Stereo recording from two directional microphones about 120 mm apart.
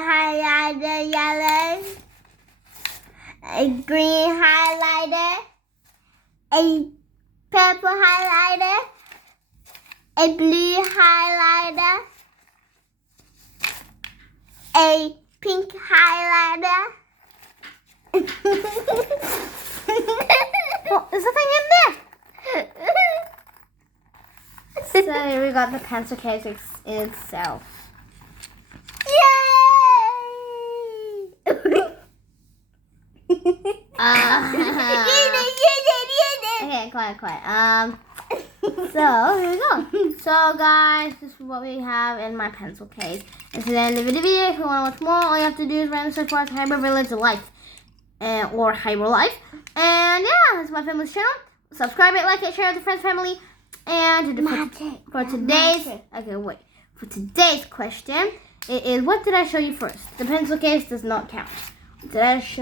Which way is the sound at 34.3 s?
30° left (ahead or behind).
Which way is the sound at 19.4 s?
15° right (ahead or behind).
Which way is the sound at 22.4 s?
20° right (ahead or behind).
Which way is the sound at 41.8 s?
25° left (ahead or behind).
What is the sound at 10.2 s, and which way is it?
Child singing, 30° right (ahead or behind).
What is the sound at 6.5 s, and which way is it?
Child singing, 20° right (ahead or behind).